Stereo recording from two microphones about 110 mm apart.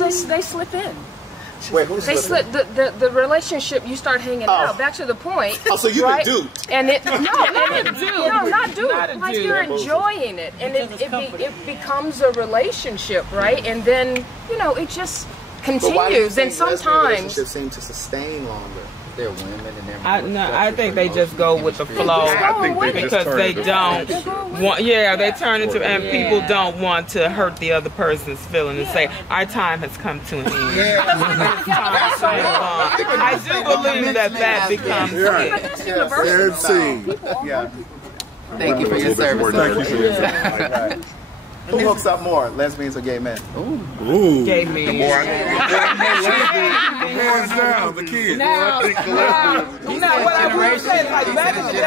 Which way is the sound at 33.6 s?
Centre (ahead or behind).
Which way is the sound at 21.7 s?
Centre (ahead or behind).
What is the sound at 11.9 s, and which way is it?
Speech, 20° left (ahead or behind).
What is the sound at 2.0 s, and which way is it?
Speech, centre (ahead or behind).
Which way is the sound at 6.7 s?
5° left (ahead or behind).